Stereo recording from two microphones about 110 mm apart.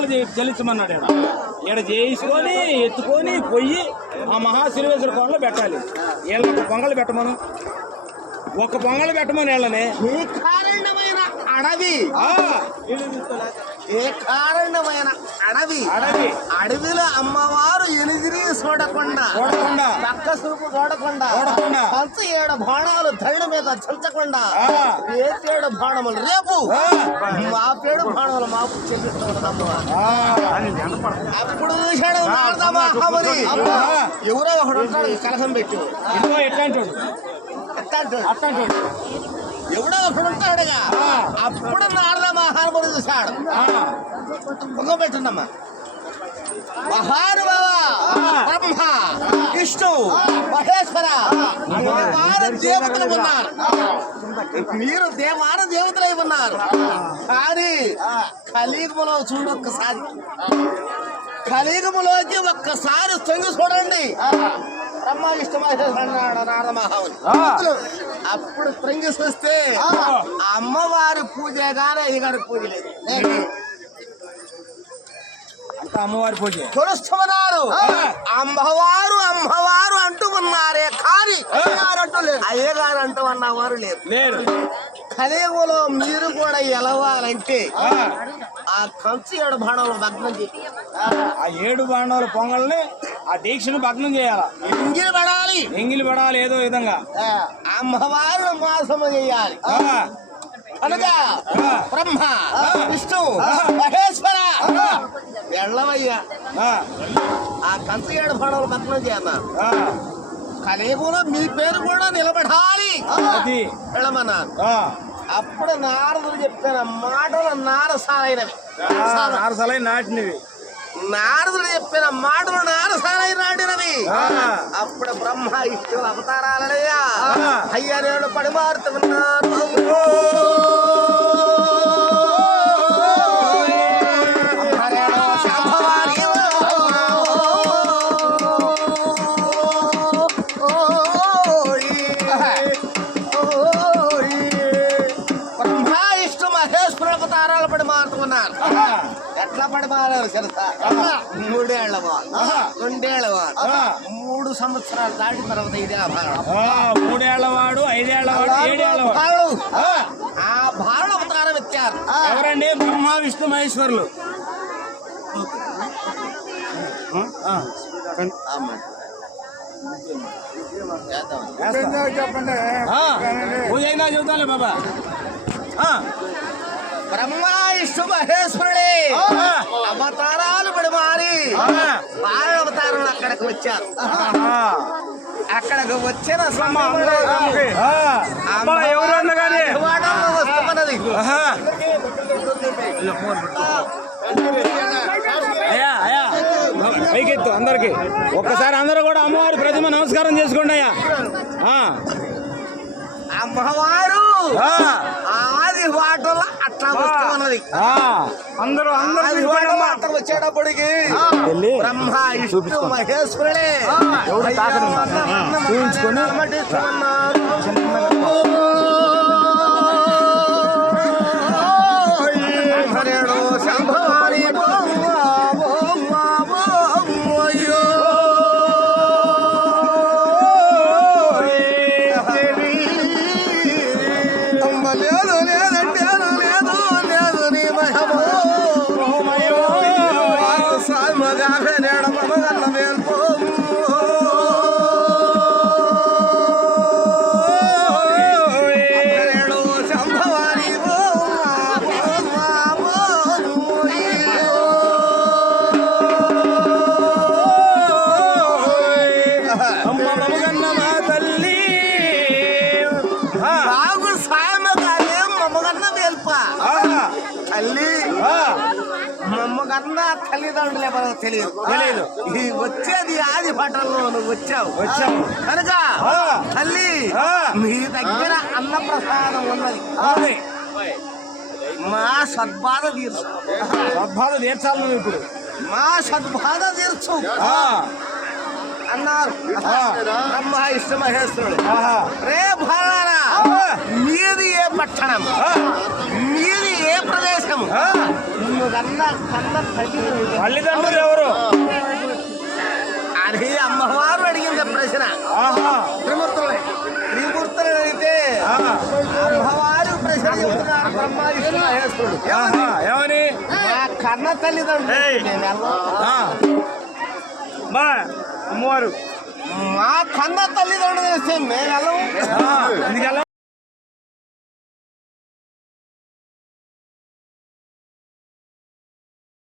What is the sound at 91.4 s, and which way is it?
A man's voice, 65° right (ahead or behind).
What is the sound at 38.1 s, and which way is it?
Speech, 45° right (ahead or behind).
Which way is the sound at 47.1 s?
75° right (ahead or behind).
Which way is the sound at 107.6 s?
50° right (ahead or behind).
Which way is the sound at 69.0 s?
45° right (ahead or behind).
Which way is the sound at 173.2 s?
20° right (ahead or behind).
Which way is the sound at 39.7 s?
75° right (ahead or behind).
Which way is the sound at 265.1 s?
25° right (ahead or behind).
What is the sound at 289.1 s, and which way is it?
A man's voice, 35° right (ahead or behind).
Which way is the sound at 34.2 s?
55° right (ahead or behind).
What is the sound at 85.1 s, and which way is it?
Speech, 30° right (ahead or behind).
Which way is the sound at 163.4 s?
50° right (ahead or behind).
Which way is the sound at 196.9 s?
80° right.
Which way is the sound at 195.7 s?
30° right (ahead or behind).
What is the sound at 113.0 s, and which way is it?
Speech, 35° right (ahead or behind).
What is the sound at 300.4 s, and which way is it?
A man's voice, 20° right (ahead or behind).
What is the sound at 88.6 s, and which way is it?
Speech, 55° right (ahead or behind).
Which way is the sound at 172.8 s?
45° right (ahead or behind).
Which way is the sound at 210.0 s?
30° right (ahead or behind).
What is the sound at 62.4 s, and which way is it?
A man's voice, 70° right (ahead or behind).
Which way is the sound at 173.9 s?
45° right (ahead or behind).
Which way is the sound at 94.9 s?
45° right (ahead or behind).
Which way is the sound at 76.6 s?
35° right (ahead or behind).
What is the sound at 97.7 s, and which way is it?
A man's voice, 90° right.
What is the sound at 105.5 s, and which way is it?
Speech, 60° right (ahead or behind).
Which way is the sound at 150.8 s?
35° right (ahead or behind).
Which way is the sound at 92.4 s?
60° right (ahead or behind).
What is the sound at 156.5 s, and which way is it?
Speech, 85° right.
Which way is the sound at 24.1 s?
50° right (ahead or behind).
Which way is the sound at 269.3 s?
5° right (ahead or behind).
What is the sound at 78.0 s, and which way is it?
Speech, 50° right (ahead or behind).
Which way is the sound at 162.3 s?
60° right (ahead or behind).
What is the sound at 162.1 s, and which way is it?
Speech, 35° right (ahead or behind).